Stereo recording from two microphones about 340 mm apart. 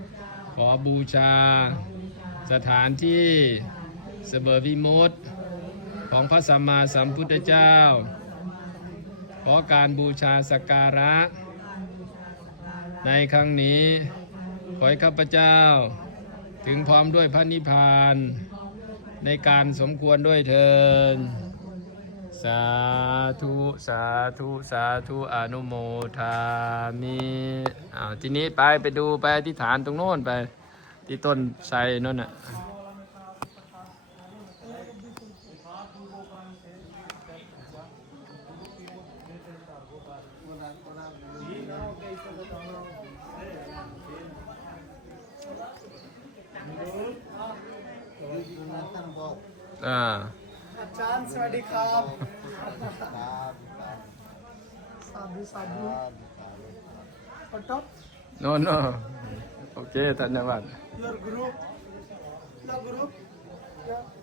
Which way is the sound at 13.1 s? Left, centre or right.
Left.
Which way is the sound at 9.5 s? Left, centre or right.
Left.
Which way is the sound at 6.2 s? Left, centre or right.
Left.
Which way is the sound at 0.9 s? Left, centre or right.
Left.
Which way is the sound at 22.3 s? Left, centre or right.
Centre.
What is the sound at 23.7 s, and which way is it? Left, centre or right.
Speech, centre.